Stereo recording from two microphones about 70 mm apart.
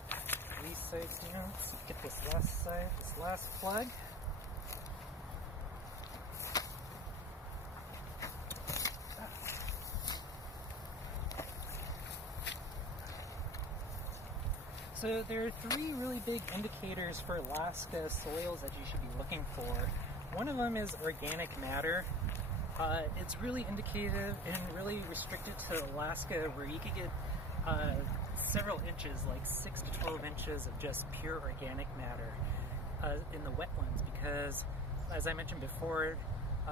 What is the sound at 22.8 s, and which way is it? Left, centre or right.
Speech, right.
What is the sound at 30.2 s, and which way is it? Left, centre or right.
Speech, right.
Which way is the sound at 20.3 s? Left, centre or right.
Right.